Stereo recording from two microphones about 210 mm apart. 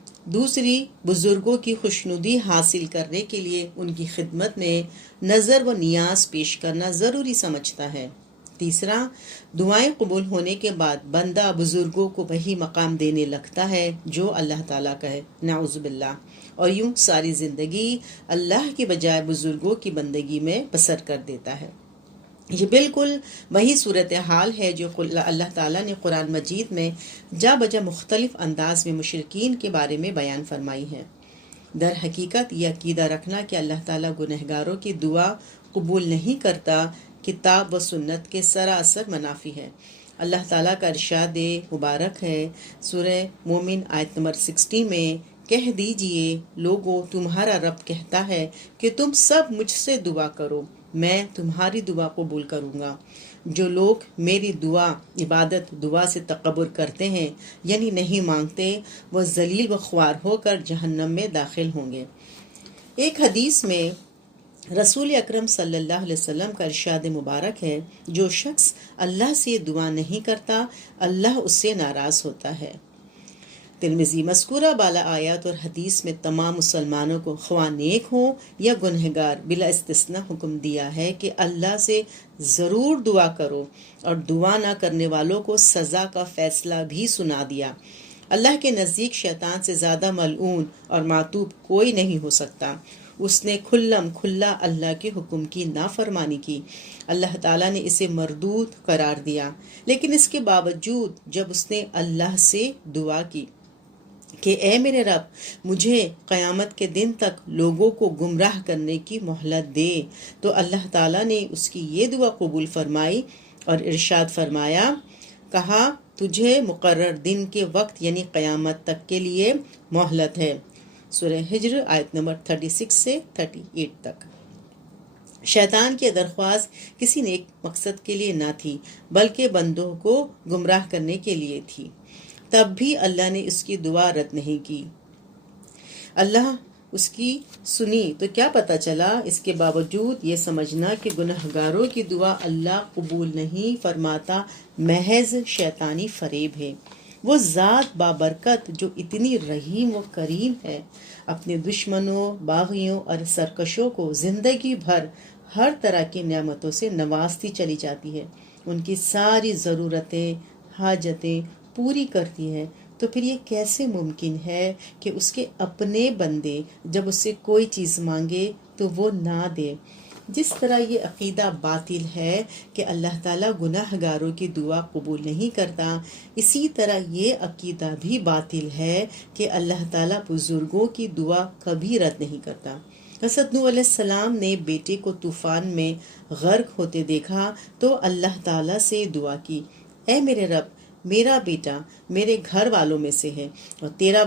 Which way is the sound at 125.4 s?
40° right (ahead or behind).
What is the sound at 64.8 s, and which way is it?
Speech, 40° right (ahead or behind).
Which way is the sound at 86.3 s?
40° right (ahead or behind).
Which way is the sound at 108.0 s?
35° right (ahead or behind).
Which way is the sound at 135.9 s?
45° right (ahead or behind).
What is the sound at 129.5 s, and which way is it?
Speech, 40° right (ahead or behind).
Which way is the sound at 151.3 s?
40° right (ahead or behind).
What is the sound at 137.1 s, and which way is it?
Speech, 40° right (ahead or behind).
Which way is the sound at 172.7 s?
40° right (ahead or behind).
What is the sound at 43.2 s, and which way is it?
A woman's voice, 40° right (ahead or behind).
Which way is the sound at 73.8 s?
40° right (ahead or behind).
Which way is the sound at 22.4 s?
45° right (ahead or behind).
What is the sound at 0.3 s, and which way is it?
Speech, 40° right (ahead or behind).